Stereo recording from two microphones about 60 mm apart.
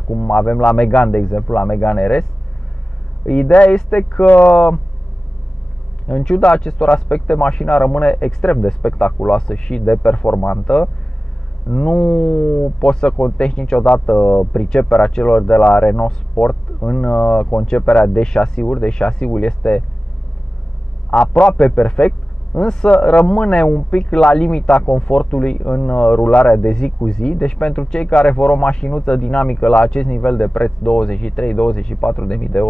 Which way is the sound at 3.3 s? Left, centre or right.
Centre.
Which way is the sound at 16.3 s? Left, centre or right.
Centre.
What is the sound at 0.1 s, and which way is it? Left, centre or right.
Speech, centre.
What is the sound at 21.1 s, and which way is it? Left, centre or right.
Speech, centre.